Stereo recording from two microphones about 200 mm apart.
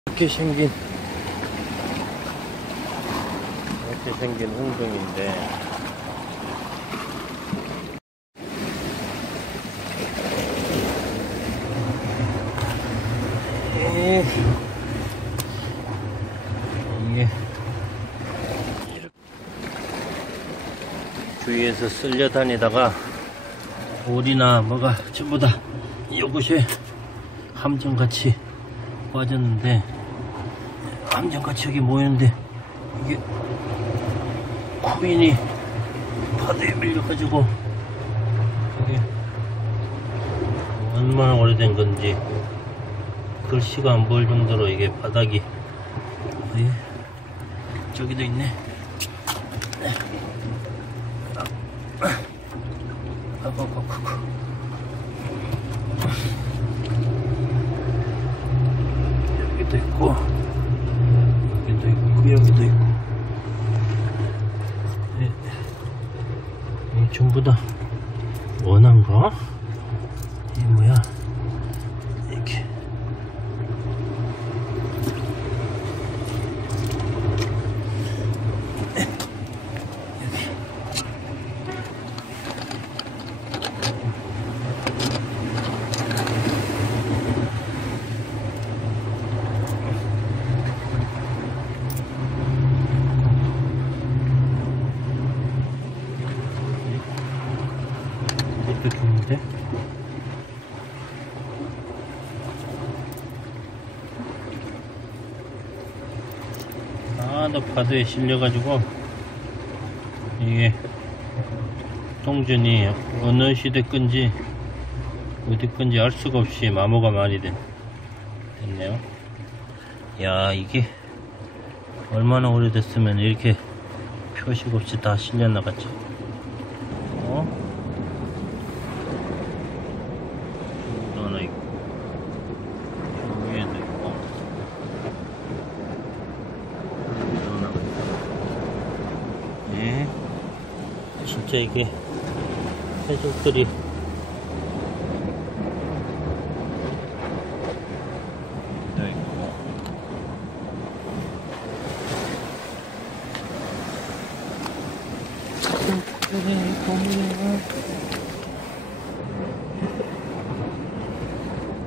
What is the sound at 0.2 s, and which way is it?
Speech, 20° right (ahead or behind).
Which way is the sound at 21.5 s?
10° right (ahead or behind).